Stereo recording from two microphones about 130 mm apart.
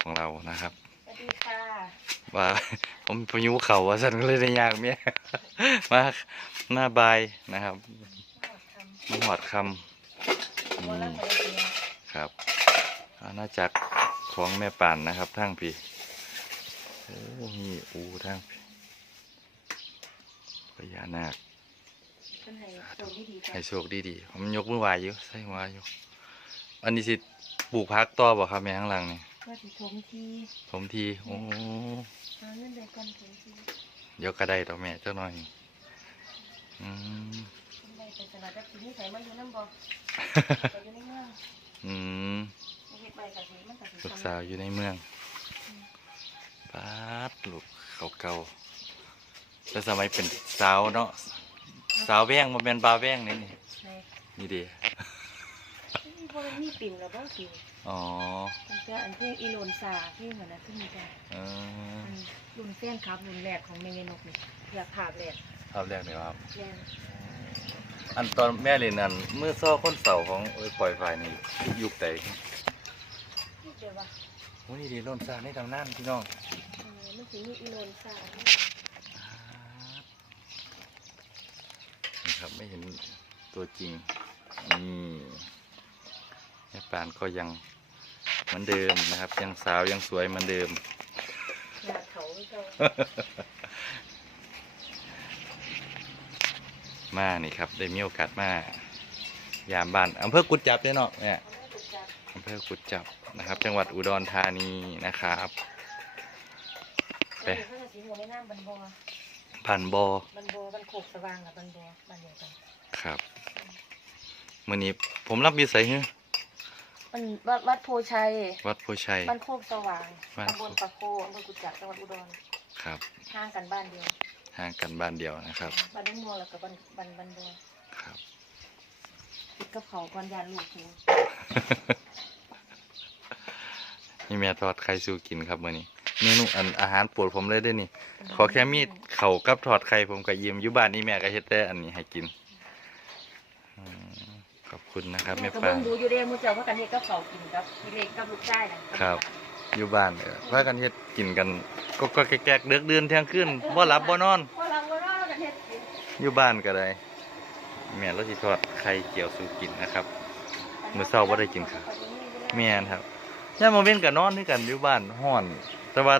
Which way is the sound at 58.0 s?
10° left (ahead or behind).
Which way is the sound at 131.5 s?
5° left (ahead or behind).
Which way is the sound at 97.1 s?
Centre (ahead or behind).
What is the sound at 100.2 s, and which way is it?
A man's voice, 20° left (ahead or behind).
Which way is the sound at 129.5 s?
10° left (ahead or behind).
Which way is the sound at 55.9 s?
5° left (ahead or behind).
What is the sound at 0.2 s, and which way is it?
Speech, 5° left (ahead or behind).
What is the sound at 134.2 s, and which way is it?
Speech, 10° left (ahead or behind).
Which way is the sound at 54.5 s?
Centre (ahead or behind).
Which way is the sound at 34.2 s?
5° left (ahead or behind).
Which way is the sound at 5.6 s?
Centre (ahead or behind).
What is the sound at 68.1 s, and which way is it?
Speech, centre (ahead or behind).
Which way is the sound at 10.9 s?
10° left (ahead or behind).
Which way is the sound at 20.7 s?
20° left (ahead or behind).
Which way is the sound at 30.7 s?
10° left (ahead or behind).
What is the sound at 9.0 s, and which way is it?
Speech, centre (ahead or behind).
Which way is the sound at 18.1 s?
25° left (ahead or behind).